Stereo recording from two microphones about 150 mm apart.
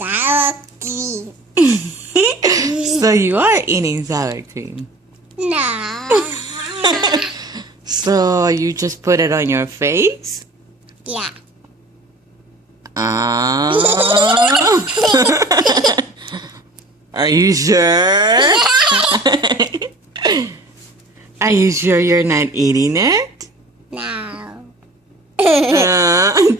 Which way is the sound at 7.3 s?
25° right (ahead or behind).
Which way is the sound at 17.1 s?
25° right (ahead or behind).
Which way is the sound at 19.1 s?
30° right (ahead or behind).